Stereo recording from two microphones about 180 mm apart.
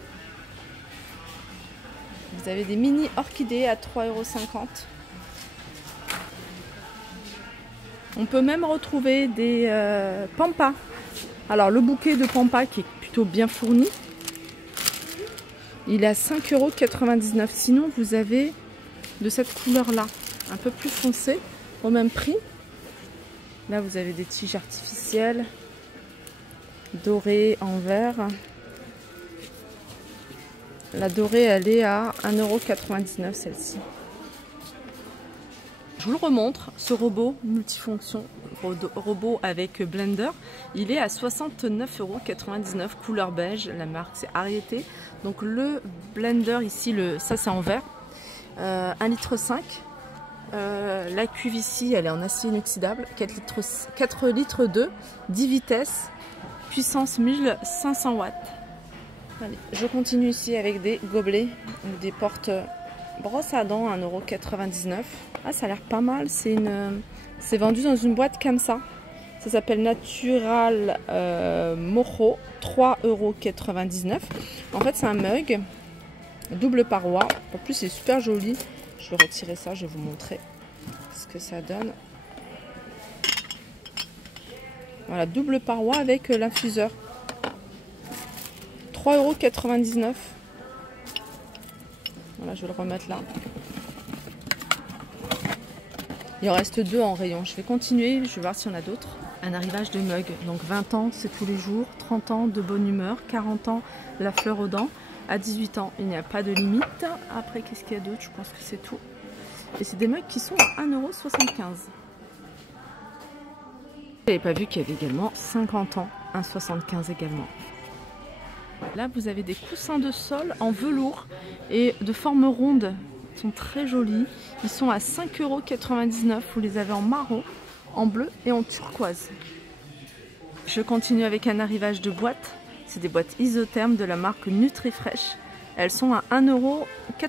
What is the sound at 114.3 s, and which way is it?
Speech, centre (ahead or behind).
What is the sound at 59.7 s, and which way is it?
Speech, 5° right (ahead or behind).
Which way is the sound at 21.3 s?
20° right (ahead or behind).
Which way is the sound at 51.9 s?
15° right (ahead or behind).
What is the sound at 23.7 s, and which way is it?
Speech, 10° right (ahead or behind).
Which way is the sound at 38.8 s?
10° right (ahead or behind).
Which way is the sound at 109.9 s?
15° right (ahead or behind).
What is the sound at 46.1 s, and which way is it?
Speech, 10° right (ahead or behind).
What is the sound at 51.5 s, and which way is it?
A woman's voice, 35° right (ahead or behind).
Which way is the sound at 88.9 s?
5° right (ahead or behind).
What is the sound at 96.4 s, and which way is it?
Speech, 5° right (ahead or behind).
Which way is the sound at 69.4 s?
5° right (ahead or behind).